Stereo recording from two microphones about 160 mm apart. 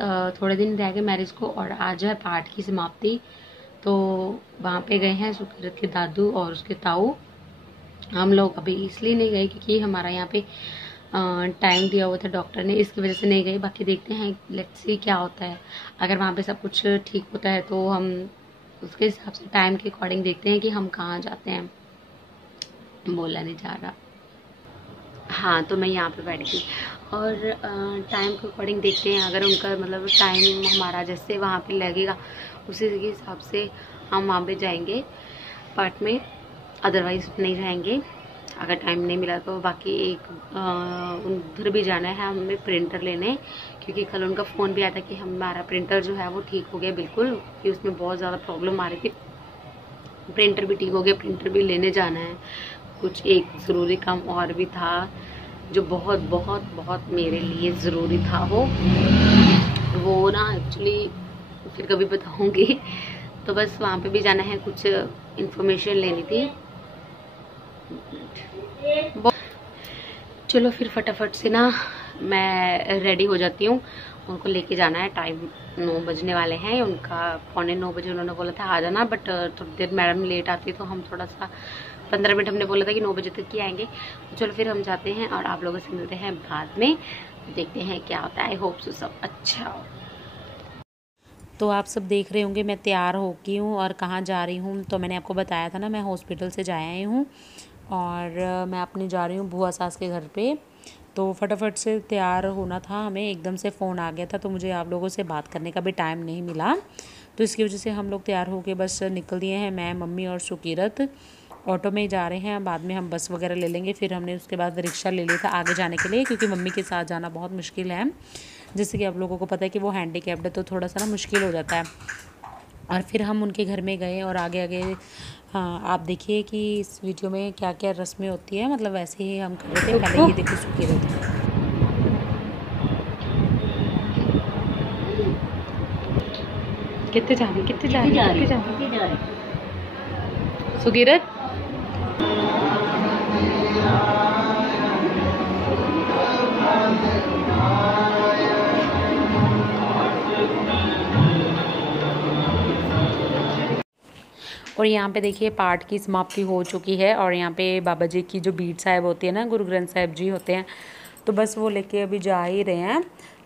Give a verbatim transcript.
थोड़े दिन रह गए मैरिज को और आज है पाठ की समाप्ति। तो वहाँ पे गए हैं सुकीरत के दादू और उसके ताऊ। हम लोग अभी इसलिए नहीं गए क्योंकि हमारा यहाँ पे टाइम दिया हुआ था डॉक्टर ने, इसकी वजह से नहीं गए। बाकी देखते हैं, लेट्स सी क्या होता है। अगर वहाँ पे सब कुछ ठीक होता है तो हम उसके हिसाब से टाइम के अकॉर्डिंग देखते हैं कि हम कहाँ जाते हैं। बोला नहीं जा रहा। हाँ, तो मैं यहाँ पे बैठ गई और टाइम के अकॉर्डिंग देखते हैं। अगर उनका मतलब टाइम हमारा जैसे वहाँ पे लगेगा उसी के हिसाब से हम वहाँ पे जाएंगे पार्ट में, अदरवाइज नहीं जाएंगे अगर टाइम नहीं मिला तो। बाकी एक उधर भी जाना है हमें प्रिंटर लेने, क्योंकि कल उनका फ़ोन भी आया था कि हमारा प्रिंटर जो है वो ठीक हो गया बिल्कुल, कि उसमें बहुत ज़्यादा प्रॉब्लम आ रही थी। प्रिंटर भी ठीक हो गया, प्रिंटर भी लेने जाना है। कुछ एक ज़रूरी काम और भी था जो बहुत बहुत बहुत मेरे लिए ज़रूरी था। वो वो ना एक्चुअली फिर कभी बताऊंगी। तो बस वहाँ पे भी जाना है, कुछ इन्फॉर्मेशन लेनी थी। चलो फिर फटाफट से ना मैं रेडी हो जाती हूँ, उनको लेके जाना है। टाइम नौ बजने वाले हैं, उनका पौने नौ बजे उन्होंने बोला था आ जाना, बट थोड़ी देर मैडम लेट आती तो हम थोड़ा सा पंद्रह मिनट हमने बोला था कि नौ बजे तक ही आएंगे। तो चलो फिर हम जाते हैं और आप लोगों से मिलते हैं बाद में। देखते हैं क्या होता है। आई होप सो सब अच्छा हो। तो आप सब देख रहे होंगे मैं तैयार हो गई हूँ और कहाँ जा रही हूँ। तो मैंने आपको बताया था ना, मैं हॉस्पिटल से जा आई हूँ और मैं अपनी जा रही हूँ बुआ सास के घर पे। तो फटाफट से तैयार होना था हमें, एकदम से फ़ोन आ गया था तो मुझे आप लोगों से बात करने का भी टाइम नहीं मिला। तो इसकी वजह से हम लोग तैयार होके बस निकल दिए हैं। मैं, मम्मी और सुकीरत ऑटो में ही जा रहे हैं। बाद में हम बस वगैरह ले लेंगे। फिर हमने उसके बाद रिक्शा ले लिया था आगे जाने के लिए, क्योंकि मम्मी के साथ जाना बहुत मुश्किल है। जैसे कि आप लोगों को पता है कि वो हैंडीकैप्ड है तो थोड़ा सा ना मुश्किल हो जाता है। और फिर हम उनके घर में गए और आगे आगे हाँ आप देखिए कि इस वीडियो में क्या क्या रस्में होती है, मतलब वैसे ही हम कर रहे थे। पहले ये देखो सुकीरत, कितने जा रही कितने जा रही कितने जा रही सुकीरत। और यहाँ पे देखिए पाठ की समाप्ति हो चुकी है और यहाँ पे बाबा जी की जो बीट साहिब होती है ना, गुरु ग्रंथ साहिब जी होते हैं, तो बस वो लेके अभी जा ही रहे हैं।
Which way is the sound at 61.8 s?
20° left (ahead or behind).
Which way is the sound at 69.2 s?
15° left (ahead or behind).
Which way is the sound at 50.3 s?
15° left (ahead or behind).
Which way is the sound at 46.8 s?
15° left (ahead or behind).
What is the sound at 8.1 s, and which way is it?
A woman's voice, 20° left (ahead or behind).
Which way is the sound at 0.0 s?
20° left (ahead or behind).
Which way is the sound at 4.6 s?
20° left (ahead or behind).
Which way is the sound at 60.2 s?
25° left (ahead or behind).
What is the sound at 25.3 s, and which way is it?
A woman's voice, 15° left (ahead or behind).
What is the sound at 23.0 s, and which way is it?
Speech, 20° left (ahead or behind).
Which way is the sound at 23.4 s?
20° left (ahead or behind).